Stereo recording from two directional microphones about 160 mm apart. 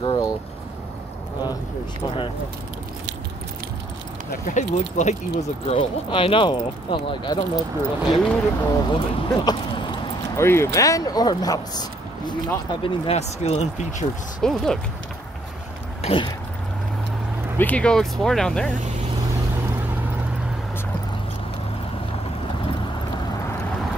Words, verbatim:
Girl. Uh, sure. That guy looked like he was a girl. I know. I'm like, I don't know if you're a dude or a woman. Are you a man or a mouse? You do not have any masculine features. Oh, look. We could go explore down there.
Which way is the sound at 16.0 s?
35° left (ahead or behind).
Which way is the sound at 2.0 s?
35° left (ahead or behind).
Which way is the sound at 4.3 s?
50° left (ahead or behind).